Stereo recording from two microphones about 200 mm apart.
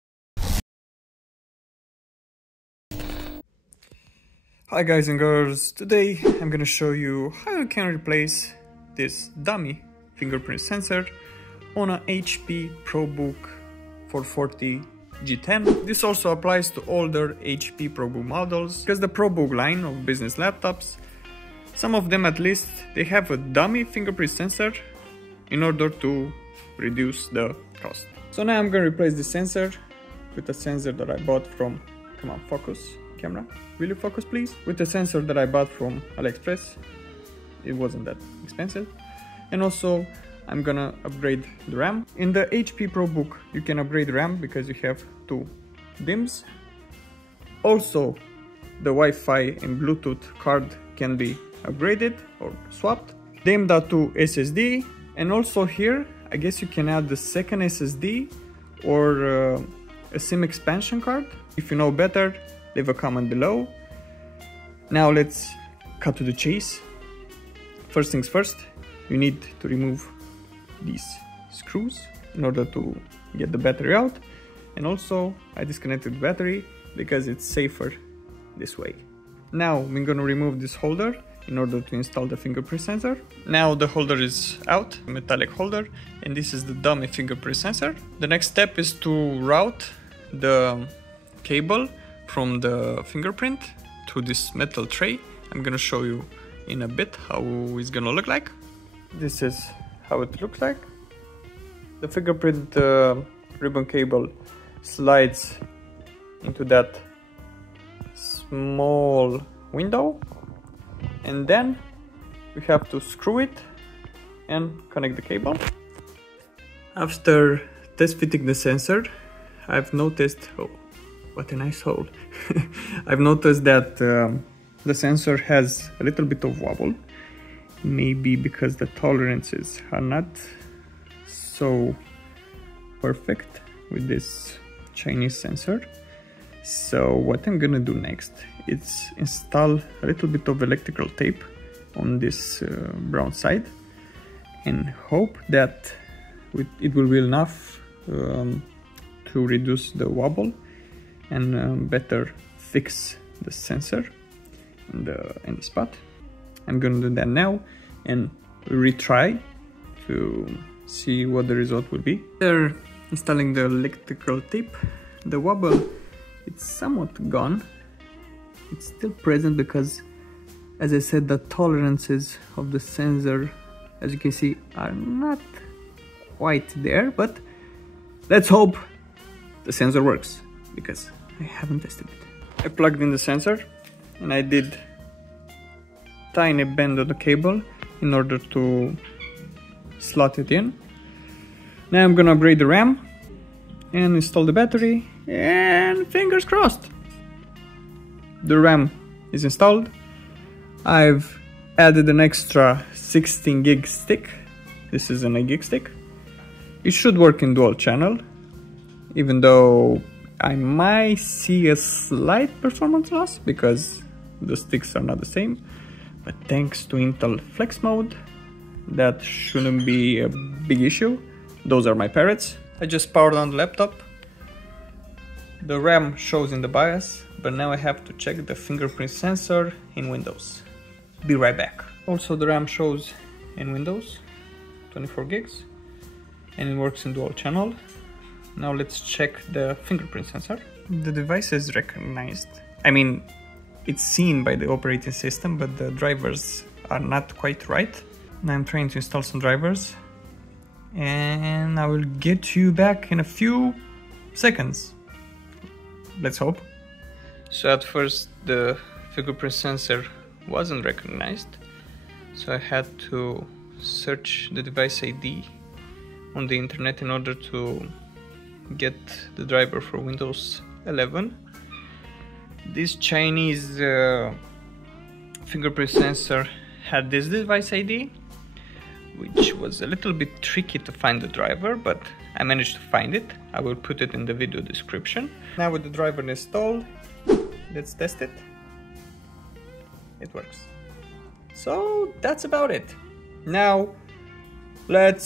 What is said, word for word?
Hi guys and girls, today I'm gonna show you how you can replace this dummy fingerprint sensor on a H P ProBook four forty G ten. This also applies to older H P ProBook models, because the ProBook line of business laptops, some of them at least, they have a dummy fingerprint sensor in order to reduce the cost. So now I'm gonna replace the sensor with a sensor that I bought from, come on, focus. Camera, will you focus please? With the sensor that I bought from AliExpress. It wasn't that expensive. And also I'm gonna upgrade the RAM. In the H P ProBook you can upgrade RAM because you have two D I Ms. Also the Wi-Fi and Bluetooth card can be upgraded or swapped. The M dot two S S D, and also here I guess you can add the second S S D or uh, a SIM expansion card. If you know better, leave a comment below. Now let's cut to the chase. First things first, you need to remove these screws in order to get the battery out. And also I disconnected the battery because it's safer this way. Now I'm gonna remove this holder in order to install the fingerprint sensor. Now the holder is out, a metallic holder, and this is the dummy fingerprint sensor. The next step is to route the cable from the fingerprint to this metal tray. I'm gonna show you in a bit how it's gonna look like. This is how it looks like. The fingerprint uh, ribbon cable slides into that small window, and then we have to screw it and connect the cable. After test fitting the sensor, I've noticed, oh, what a nice hole. I've noticed that um, the sensor has a little bit of wobble, maybe because the tolerances are not so perfect with this Chinese sensor. So what I'm gonna do next is install a little bit of electrical tape on this uh, brown side and hope that it will be enough um, to reduce the wobble and um, better fix the sensor in the, in the spot. I'm gonna do that now and retry to see what the result will be. After installing the electrical tape, the wobble, it's somewhat gone. It's still present because, as I said, the tolerances of the sensor, as you can see, are not quite there, but let's hope the sensor works, because I haven't tested it. I plugged in the sensor and I did tiny bend on the cable in order to slot it in. Now I'm gonna upgrade the RAM and install the battery, and fingers crossed. The RAM is installed. I've added an extra sixteen gig stick. This is an eight gig stick. It should work in dual channel, even though I might see a slight performance loss because the sticks are not the same, but thanks to Intel Flex Mode, that shouldn't be a big issue. Those are my parrots. I just powered on the laptop. The RAM shows in the BIOS, but now I have to check the fingerprint sensor in Windows. Be right back. Also, the RAM shows in Windows, twenty-four gigs, and it works in dual channel. Now let's check the fingerprint sensor. The device is recognized. I mean, it's seen by the operating system, but the drivers are not quite right. Now I'm trying to install some drivers, and I will get you back in a few seconds. Let's hope. So at first the fingerprint sensor wasn't recognized, so I had to search the device I D on the internet in order to get the driver for Windows eleven. This Chinese uh, fingerprint sensor had this device I D, which was a little bit tricky to find the driver, but I managed to find it. I will put it in the video description. Now with the driver installed, let's test it. It works. So that's about it. Now let's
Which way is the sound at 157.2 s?
15° left (ahead or behind).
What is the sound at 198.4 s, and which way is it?
Speech, 5° left (ahead or behind).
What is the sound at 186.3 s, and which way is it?
Speech, 5° left (ahead or behind).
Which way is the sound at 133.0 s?
15° left (ahead or behind).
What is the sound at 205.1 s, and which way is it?
Speech, 5° left (ahead or behind).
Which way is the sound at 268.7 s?
15° left (ahead or behind).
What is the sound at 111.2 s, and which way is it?
Speech, 15° left (ahead or behind).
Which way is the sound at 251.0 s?
Centre (ahead or behind).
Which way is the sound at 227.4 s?
Centre (ahead or behind).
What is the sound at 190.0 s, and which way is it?
Speech, 10° left (ahead or behind).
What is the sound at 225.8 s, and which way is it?
Speech, 5° left (ahead or behind).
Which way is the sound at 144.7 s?
5° left (ahead or behind).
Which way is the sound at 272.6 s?
5° left (ahead or behind).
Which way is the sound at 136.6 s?
5° left (ahead or behind).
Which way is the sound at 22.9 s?
5° left (ahead or behind).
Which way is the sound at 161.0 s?
15° left (ahead or behind).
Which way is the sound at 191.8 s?
10° left (ahead or behind).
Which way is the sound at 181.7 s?
Centre (ahead or behind).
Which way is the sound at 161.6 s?
5° left (ahead or behind).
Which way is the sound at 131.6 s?
10° left (ahead or behind).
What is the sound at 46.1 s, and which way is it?
Speech, 15° left (ahead or behind).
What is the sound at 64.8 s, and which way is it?
Speech, 5° left (ahead or behind).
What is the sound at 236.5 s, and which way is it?
Speech, 5° left (ahead or behind).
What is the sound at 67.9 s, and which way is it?
Speech, 5° left (ahead or behind).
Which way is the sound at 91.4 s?
5° left (ahead or behind).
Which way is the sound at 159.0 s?
5° left (ahead or behind).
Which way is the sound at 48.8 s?
5° left (ahead or behind).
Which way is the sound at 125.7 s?
5° left (ahead or behind).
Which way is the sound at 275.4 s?
10° left (ahead or behind).